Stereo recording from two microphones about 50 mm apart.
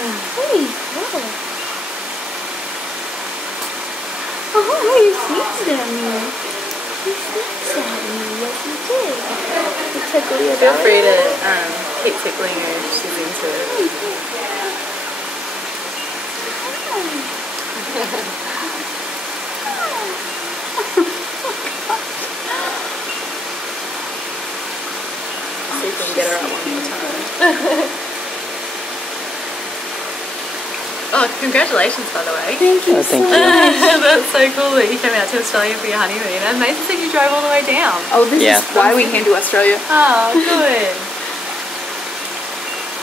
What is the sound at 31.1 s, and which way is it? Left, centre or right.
Speech, left.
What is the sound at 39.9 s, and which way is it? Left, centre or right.
Speech, right.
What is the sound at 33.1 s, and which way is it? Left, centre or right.
Speech, centre.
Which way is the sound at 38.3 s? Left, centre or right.
Centre.